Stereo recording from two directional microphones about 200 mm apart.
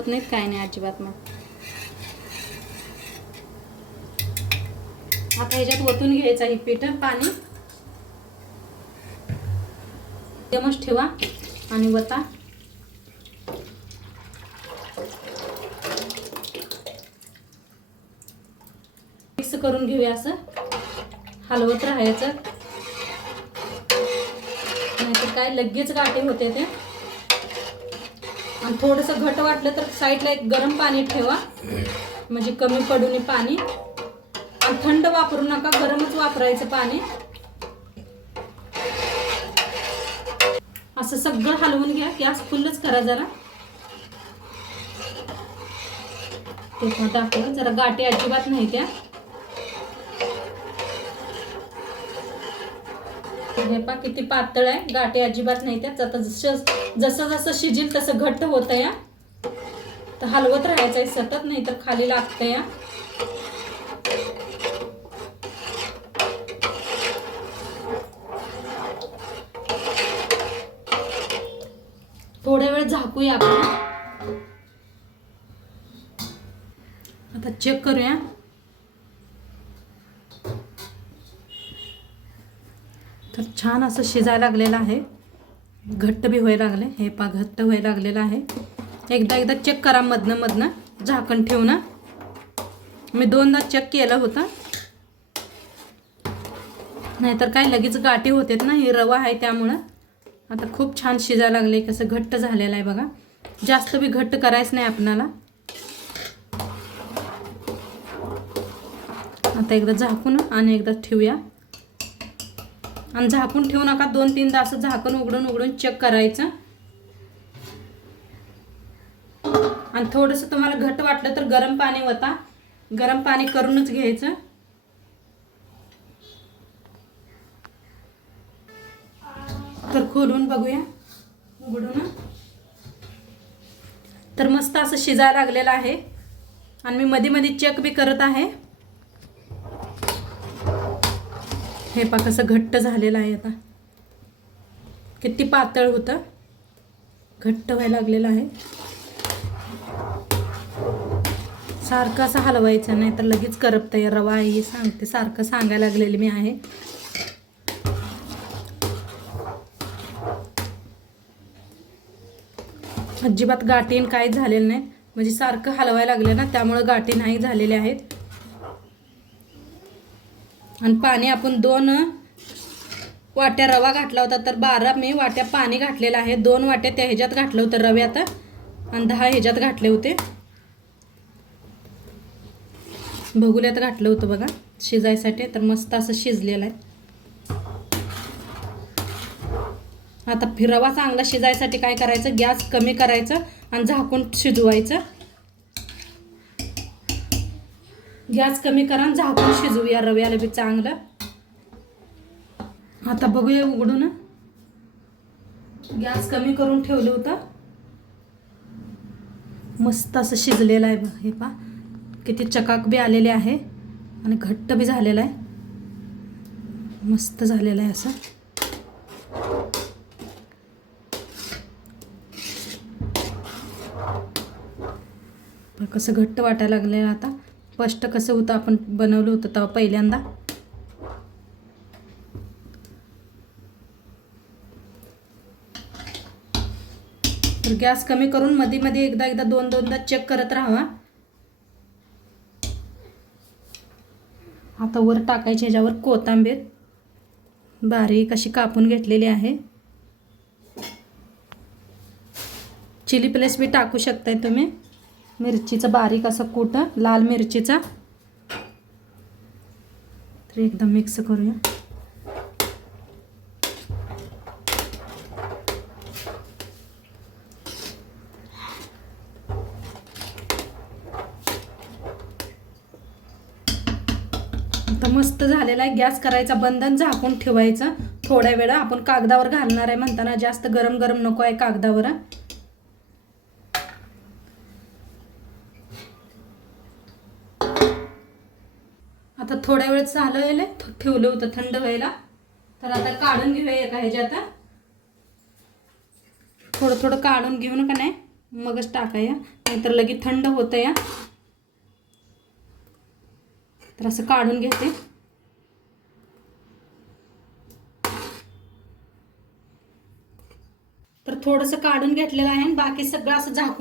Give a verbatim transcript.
नाहीत काय नाही अजिबात. मग आता ह्याच्यात ओतून घ्यायचं आहे पीठ पाणी. एकदमच ठेवा आणि वता. मिक्स करून घेऊया, असं हलवत राहायचं, नाहीतर काय लगेच गाठी होते ते. आणि थोडंसं घट वाटलं तर साईडला एक गरम पाणी ठेवा, म्हणजे कमी पडू नये पाणी. आणि थंड वापरू नका, गरमच वापरायचं पाणी. असं सगळं हलवून घ्या. गॅस फुलच करा जरा. ते दाखव जरा, गाठी अजिबात नाही त्या. हे पहा किती पातळ आहे, गाठी अजिबात नाही त्यात. आता जसं जसं शिजेल तसं घट्ट होतं या. तर हलवत राहायचं आहे सतत, नाही तर खाली लागतं या. थोड्या वेळ झाकूया आपण. आता चेक करूया. तर छान असं शिजायला लागलेलं आहे, घट्ट बी व्हायला लागले. हे पा घट्ट व्हायला लागलेलं आहे. एकदा एकदा चेक करा मधनं मधनं झाकण ठेवून. मी दोनदा चेक केलं होतं, नाहीतर काय लगेच गाठी होतात ना. ही रवा आहे त्यामुळं. आता खूप छान शिजायला लागले, कसं घट्ट झालेलं आहे बघा. जास्त बी घट्ट करायचं नाही आपणाला. आता एकदा झाकून आणि एकदा ठेवूया. आणि झाकून ठेवू नका, दोन तीनदा असं झाकण उघडून उघडून चेक करायचं. आणि थोडंसं तुम्हाला घट्ट वाटलं तर गरम पाणी वता. गरम पाणी करूनच घ्यायचं. तर खोलून बघूया उघडून. तर मस्त असं शिजायला लागलेलं आहे. आणि मी मध्ये मध्ये चेक बी करत आहे. हे पहा कसं घट्ट झालेलं आहे. आता किती पातळ होतं, घट्ट व्हायला लागलेलं आहे. सारखं असं हलवायचं, नाही तर लगेच करपतंय. रवा आहे सांगते, सारखं सांगायला लागलेली मी आहे. अजिबात गाठीन काहीच झालेलं नाही, म्हणजे सारखं हलवायला लागलं ना, त्यामुळे गाठी नाही झालेले आहेत. आणि पाणी आपण दोन वाट्या रवा घातला होता, तर बारा मी वाट्या पाणी घातलेलं आहे. दोन वाट्या त्या ह्याच्यात घातलं होतं रव्यात आणि दहा ह्याच्यात घातले होते, भगुल्यात घातलं होतं बघा शिजायसाठी. तर मस्त असं शिजलेलं आहे. आता रवा चांगला शिजायसाठी काय करायचं, गॅस कमी करायचं आणि झाकून शिजवायचं. गॅस कमी करा आणि झाकून शिजवूया रव्याला बी चांगलं. आता बघूया उघडून. गॅस कमी करून ठेवलं होतं, मस्त असं शिजलेलं आहे. हे पहा किती चकाक बी आलेले आहे आणि घट्ट बी झालेलं आहे, मस्त झालेलं आहे असं. कसं घट्ट वाटायला लागलेलं आता. स्पष्ट कसं होतं आपण बनवलं होतं तेव्हा पहिल्यांदा. तर गॅस कमी करून मध्ये मध्ये एकदा एकदा दोन दोनदा चेक करत राहावा. आता वर टाकायची ह्याच्यावर कोथिंबीर बारीक अशी कापून घेतलेली आहे. चिली फ्लेक्स बी टाकू शकताय तुम्ही. मिरचीचं बारीक असं कूट, लाल मिरचीचा. तर एकदम मिक्स करूया. आता मस्त झालेला आहे. गॅस करायचा बंद आणि झाकून ठेवायचं थोड्या वेळ. आपण कागदावर घालणार आहे म्हणताना जास्त गरम गरम नको आहे कागदावर. आता थोड्या वेळ झालं ठेवलं होतं थंड व्हायला. तर आता काढून घेऊया एका ह्याच्यात. थोडं थोडं काढून घेऊन का नाही मगच टाकाया, नाहीतर लगेच थंड होतं या. तर असं काढून घेते. तर थोडंसं काढून घेतलेलं आहे, बाकी सगळं असं झाकून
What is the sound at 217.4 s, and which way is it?
A woman's voice, 50° right (ahead or behind).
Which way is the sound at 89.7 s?
60° right (ahead or behind).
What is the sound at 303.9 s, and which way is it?
Speech, 45° right (ahead or behind).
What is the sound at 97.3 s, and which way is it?
Speech, 60° right (ahead or behind).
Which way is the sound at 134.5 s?
60° right (ahead or behind).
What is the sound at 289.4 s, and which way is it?
Speech, 55° right (ahead or behind).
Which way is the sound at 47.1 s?
30° right (ahead or behind).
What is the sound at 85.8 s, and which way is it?
A woman's voice, 60° right (ahead or behind).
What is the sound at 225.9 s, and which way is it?
A woman's voice, 50° right (ahead or behind).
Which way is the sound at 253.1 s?
50° right (ahead or behind).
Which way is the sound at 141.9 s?
60° right (ahead or behind).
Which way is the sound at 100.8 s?
60° right (ahead or behind).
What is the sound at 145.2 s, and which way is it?
A woman's voice, 60° right (ahead or behind).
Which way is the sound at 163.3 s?
60° right (ahead or behind).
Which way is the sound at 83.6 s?
65° right (ahead or behind).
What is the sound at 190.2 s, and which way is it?
A woman's voice, 45° right (ahead or behind).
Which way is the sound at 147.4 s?
55° right (ahead or behind).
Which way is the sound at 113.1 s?
55° right (ahead or behind).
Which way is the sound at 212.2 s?
45° right (ahead or behind).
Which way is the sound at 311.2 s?
45° right (ahead or behind).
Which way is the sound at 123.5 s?
55° right (ahead or behind).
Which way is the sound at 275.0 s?
45° right (ahead or behind).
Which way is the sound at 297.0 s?
45° right (ahead or behind).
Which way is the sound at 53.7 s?
20° right (ahead or behind).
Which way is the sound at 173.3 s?
45° right (ahead or behind).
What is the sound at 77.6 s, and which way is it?
A woman's voice, 55° right (ahead or behind).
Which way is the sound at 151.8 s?
60° right (ahead or behind).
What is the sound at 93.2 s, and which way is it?
Speech, 60° right (ahead or behind).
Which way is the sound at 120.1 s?
60° right (ahead or behind).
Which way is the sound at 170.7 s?
45° right (ahead or behind).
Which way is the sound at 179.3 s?
45° right (ahead or behind).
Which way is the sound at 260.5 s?
55° right (ahead or behind).